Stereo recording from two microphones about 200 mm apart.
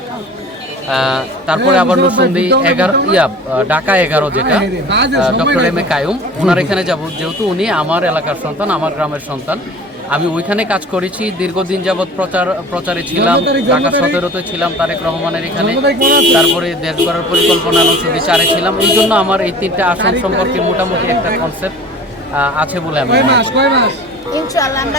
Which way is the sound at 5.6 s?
5° right (ahead or behind).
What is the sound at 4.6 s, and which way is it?
Speech, 60° right (ahead or behind).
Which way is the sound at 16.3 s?
5° right (ahead or behind).